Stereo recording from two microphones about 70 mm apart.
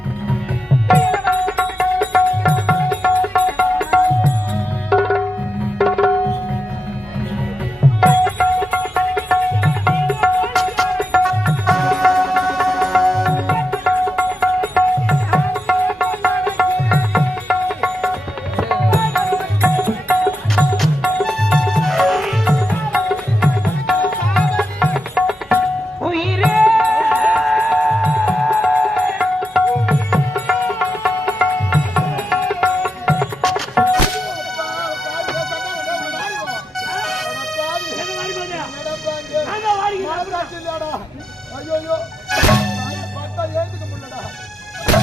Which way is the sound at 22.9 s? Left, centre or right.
Centre.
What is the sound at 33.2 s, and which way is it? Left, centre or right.
Music, centre.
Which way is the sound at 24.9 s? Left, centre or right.
Centre.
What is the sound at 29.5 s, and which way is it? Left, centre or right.
Music, centre.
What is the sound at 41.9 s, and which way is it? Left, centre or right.
Music, centre.